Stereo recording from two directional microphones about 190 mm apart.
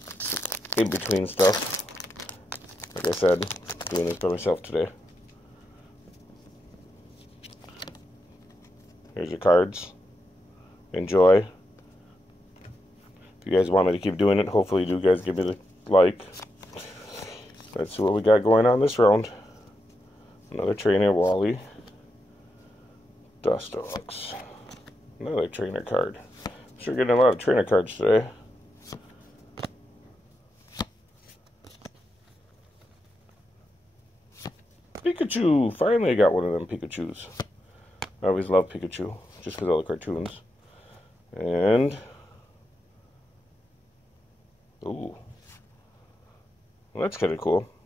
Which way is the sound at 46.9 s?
15° left (ahead or behind).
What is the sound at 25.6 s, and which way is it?
Speech, 5° left (ahead or behind).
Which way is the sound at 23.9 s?
30° left (ahead or behind).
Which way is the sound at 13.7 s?
30° left (ahead or behind).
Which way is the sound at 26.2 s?
30° left (ahead or behind).